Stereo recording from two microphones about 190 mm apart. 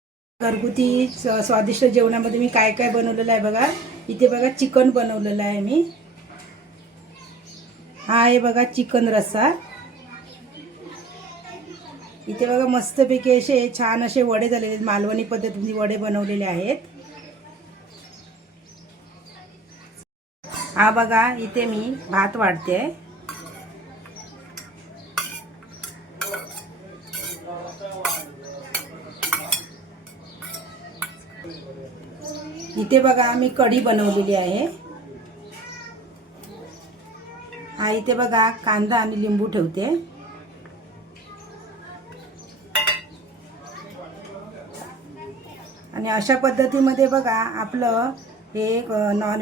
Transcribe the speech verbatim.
घरगुती स्वादिष्ट जेवणामध्ये मी काय काय बनवलेलं आहे बघा. इथे बघा चिकन बनवलेलं आहे मी. हा आहे बघा चिकन रस्सा. इथे बघा मस्तपैकी असे छान असे वडे झालेले आहेत. मालवणी पद्धतीने वडे बनवलेले आहेत. हा बघा इथे मी भात वाढते आहे. इथे बघा मी कढी बनवलेली आहे. हा इथे बघा कांदा आणि लिंबू ठेवते. आणि अशा पद्धतीमध्ये बघा आपलं हे नॉन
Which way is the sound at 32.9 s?
30° right (ahead or behind).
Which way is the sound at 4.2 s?
35° right (ahead or behind).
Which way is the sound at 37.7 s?
20° right (ahead or behind).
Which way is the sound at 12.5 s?
30° right (ahead or behind).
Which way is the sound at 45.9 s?
20° right (ahead or behind).